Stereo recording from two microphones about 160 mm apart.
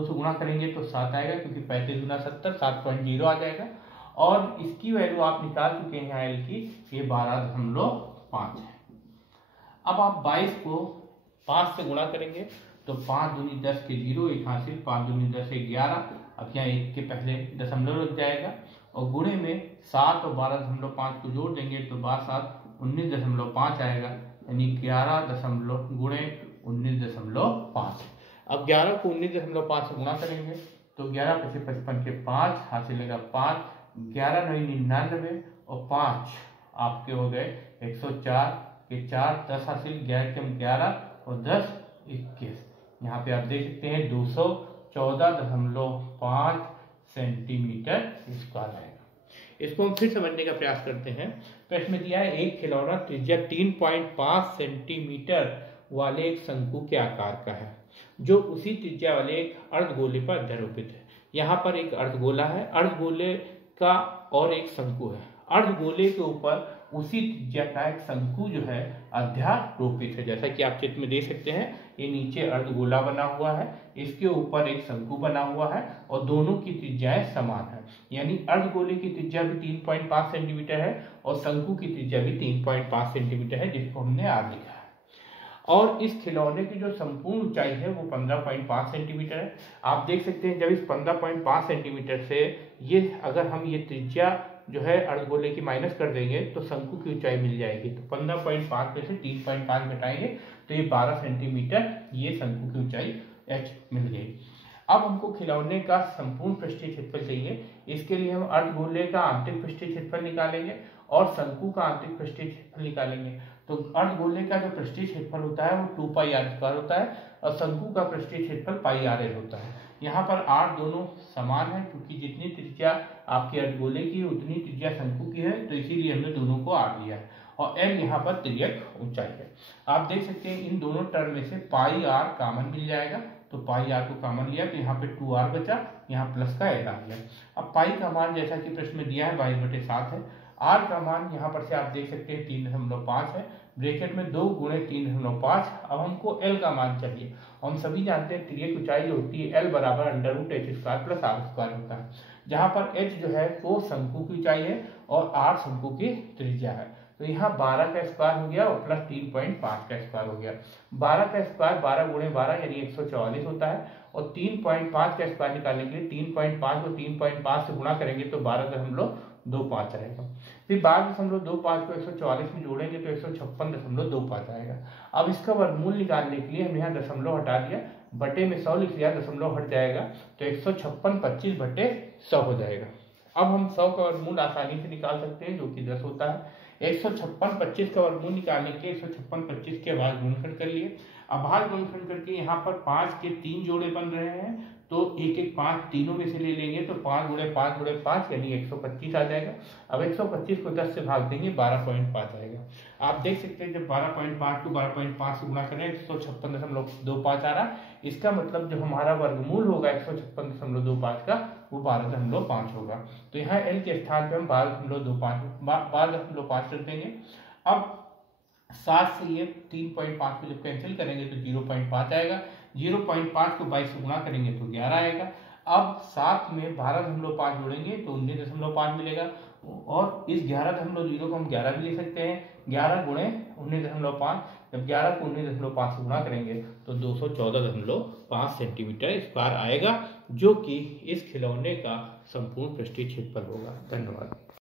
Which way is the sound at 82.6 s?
30° left (ahead or behind).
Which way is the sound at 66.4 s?
20° left (ahead or behind).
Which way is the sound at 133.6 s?
30° left (ahead or behind).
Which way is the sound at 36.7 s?
15° left (ahead or behind).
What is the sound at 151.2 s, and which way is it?
Speech, 15° left (ahead or behind).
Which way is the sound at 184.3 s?
25° left (ahead or behind).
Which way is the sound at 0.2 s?
20° left (ahead or behind).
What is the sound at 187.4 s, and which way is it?
A man's voice, 45° left (ahead or behind).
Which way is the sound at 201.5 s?
40° left (ahead or behind).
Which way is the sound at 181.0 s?
20° left (ahead or behind).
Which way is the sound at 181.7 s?
30° left (ahead or behind).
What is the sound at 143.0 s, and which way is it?
Speech, 25° left (ahead or behind).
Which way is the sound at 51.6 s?
40° left (ahead or behind).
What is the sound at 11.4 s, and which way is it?
Speech, 45° left (ahead or behind).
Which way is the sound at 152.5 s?
30° left (ahead or behind).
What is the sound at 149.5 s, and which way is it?
A man's voice, centre (ahead or behind).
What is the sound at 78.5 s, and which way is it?
Speech, centre (ahead or behind).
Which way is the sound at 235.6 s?
15° left (ahead or behind).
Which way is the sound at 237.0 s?
40° left (ahead or behind).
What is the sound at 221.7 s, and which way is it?
Speech, 35° left (ahead or behind).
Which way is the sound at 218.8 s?
35° left (ahead or behind).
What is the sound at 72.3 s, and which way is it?
Speech, centre (ahead or behind).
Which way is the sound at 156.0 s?
30° left (ahead or behind).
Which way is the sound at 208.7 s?
10° left (ahead or behind).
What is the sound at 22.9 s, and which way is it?
Speech, 20° left (ahead or behind).